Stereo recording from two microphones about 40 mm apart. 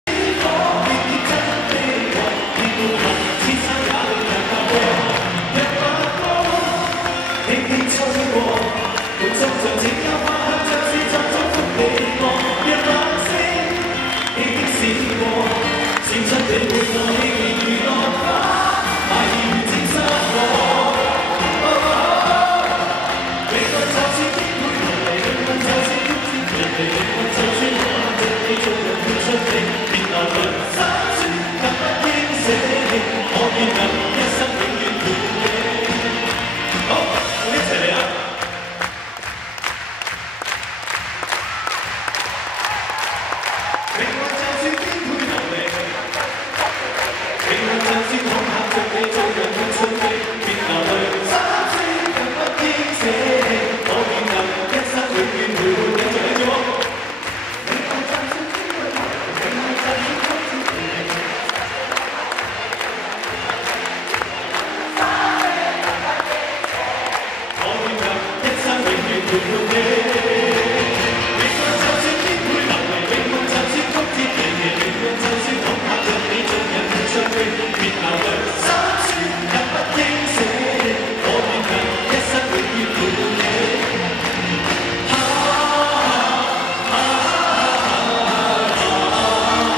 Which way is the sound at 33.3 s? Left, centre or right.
Left.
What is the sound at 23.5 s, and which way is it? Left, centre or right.
Music, left.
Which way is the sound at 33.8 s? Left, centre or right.
Left.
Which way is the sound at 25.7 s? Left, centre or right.
Left.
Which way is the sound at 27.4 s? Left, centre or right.
Left.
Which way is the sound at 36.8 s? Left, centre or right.
Left.